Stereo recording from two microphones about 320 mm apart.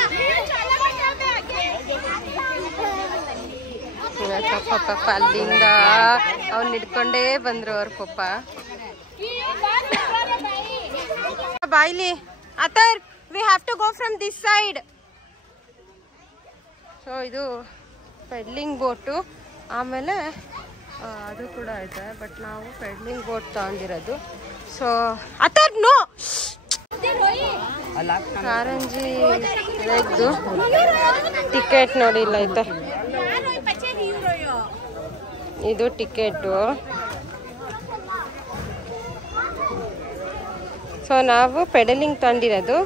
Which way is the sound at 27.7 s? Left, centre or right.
Left.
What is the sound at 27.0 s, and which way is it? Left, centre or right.
Children playing, right.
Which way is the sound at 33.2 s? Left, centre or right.
Right.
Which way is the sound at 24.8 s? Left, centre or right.
Centre.